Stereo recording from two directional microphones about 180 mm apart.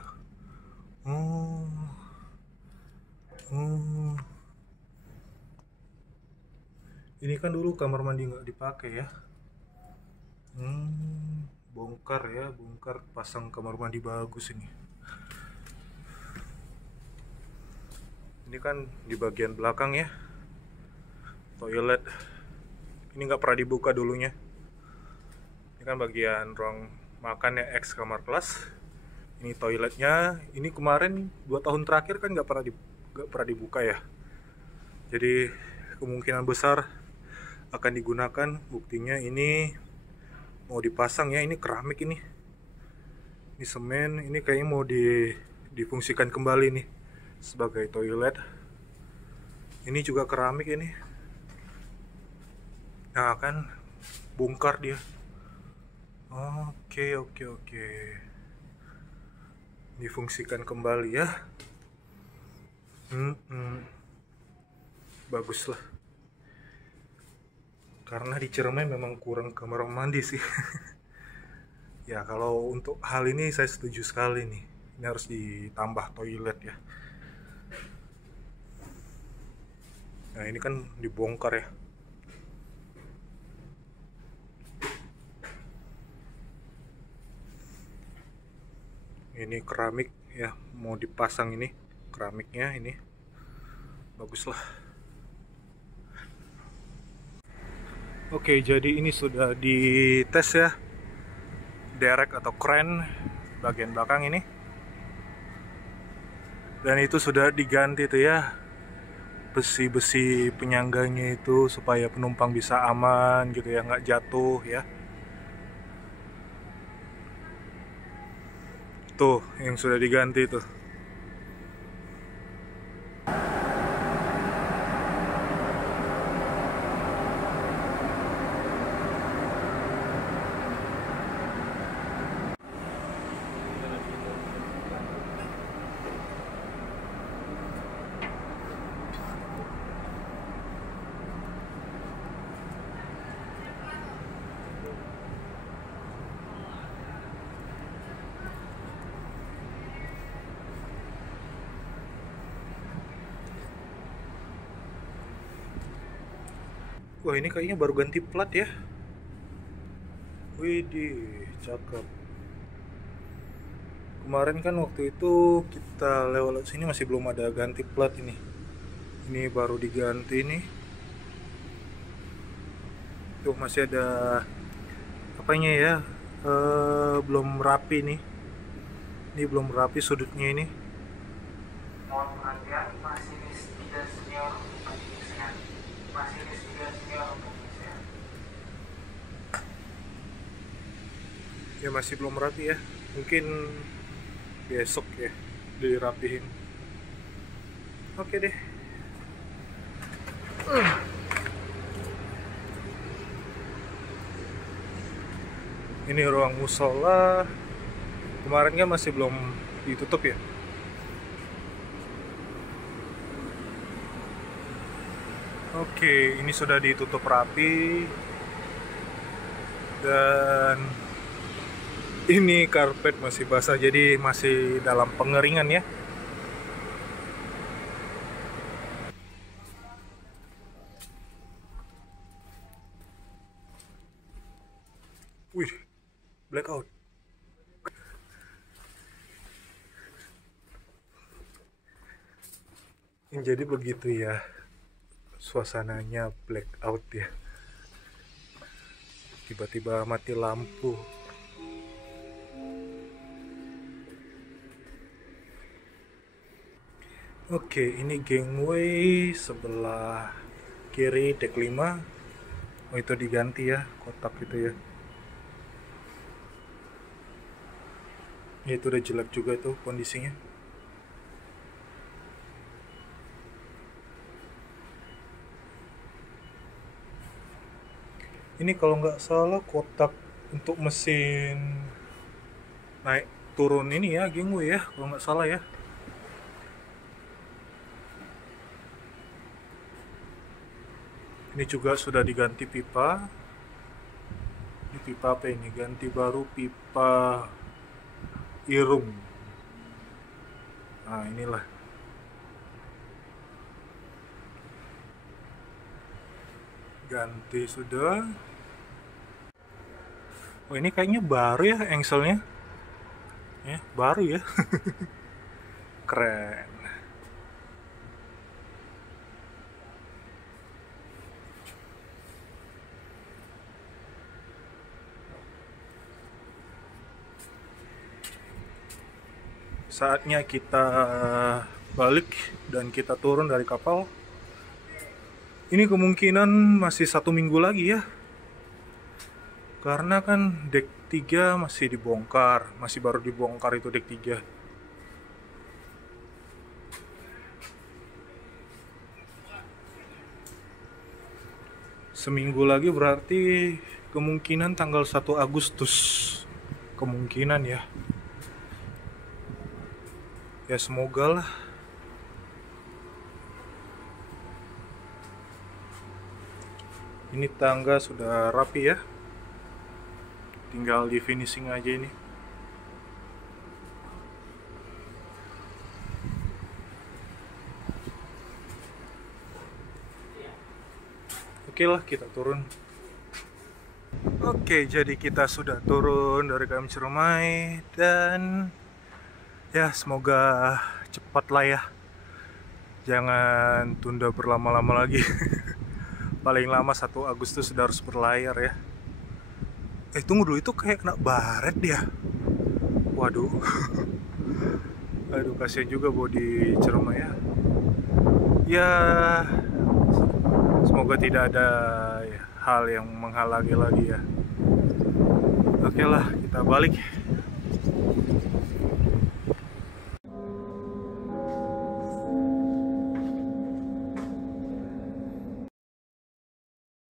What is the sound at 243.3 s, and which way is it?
Speech, 15° right (ahead or behind).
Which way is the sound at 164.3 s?
5° right (ahead or behind).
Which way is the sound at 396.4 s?
10° left (ahead or behind).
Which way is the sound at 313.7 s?
10° right (ahead or behind).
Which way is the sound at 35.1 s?
10° right (ahead or behind).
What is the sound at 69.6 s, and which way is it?
Speech, 10° right (ahead or behind).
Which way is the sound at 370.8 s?
15° right (ahead or behind).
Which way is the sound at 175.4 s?
5° right (ahead or behind).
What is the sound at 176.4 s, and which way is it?
Mantra, 15° left (ahead or behind).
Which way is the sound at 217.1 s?
Centre (ahead or behind).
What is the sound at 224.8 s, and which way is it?
Speech, 5° left (ahead or behind).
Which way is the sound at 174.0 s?
10° left (ahead or behind).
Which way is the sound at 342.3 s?
15° right (ahead or behind).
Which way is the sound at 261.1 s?
10° right (ahead or behind).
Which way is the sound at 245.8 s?
10° right (ahead or behind).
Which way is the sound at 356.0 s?
35° right (ahead or behind).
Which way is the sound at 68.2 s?
20° right (ahead or behind).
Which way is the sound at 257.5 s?
5° right (ahead or behind).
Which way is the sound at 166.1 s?
5° right (ahead or behind).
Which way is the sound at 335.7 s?
15° right (ahead or behind).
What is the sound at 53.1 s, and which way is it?
A man's voice, centre (ahead or behind).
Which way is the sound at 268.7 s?
5° right (ahead or behind).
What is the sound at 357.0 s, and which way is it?
Speech, 30° right (ahead or behind).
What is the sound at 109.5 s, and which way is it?
Speech, 10° right (ahead or behind).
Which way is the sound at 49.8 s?
10° right (ahead or behind).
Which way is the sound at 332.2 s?
20° right (ahead or behind).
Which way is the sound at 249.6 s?
5° right (ahead or behind).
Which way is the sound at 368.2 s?
10° right (ahead or behind).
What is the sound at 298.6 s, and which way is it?
Speech, 5° right (ahead or behind).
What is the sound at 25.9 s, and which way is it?
A man's voice, 5° right (ahead or behind).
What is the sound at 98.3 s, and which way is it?
Speech, 40° right (ahead or behind).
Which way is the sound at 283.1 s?
5° right (ahead or behind).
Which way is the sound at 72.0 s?
5° right (ahead or behind).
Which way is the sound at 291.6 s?
5° right (ahead or behind).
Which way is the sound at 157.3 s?
15° right (ahead or behind).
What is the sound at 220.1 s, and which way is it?
Speech, 5° right (ahead or behind).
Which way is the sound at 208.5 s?
20° right (ahead or behind).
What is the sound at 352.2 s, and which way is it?
Speech, 30° right (ahead or behind).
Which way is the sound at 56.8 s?
Centre (ahead or behind).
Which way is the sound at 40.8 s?
5° right (ahead or behind).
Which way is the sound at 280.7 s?
5° left (ahead or behind).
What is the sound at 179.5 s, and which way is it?
Mantra, 10° left (ahead or behind).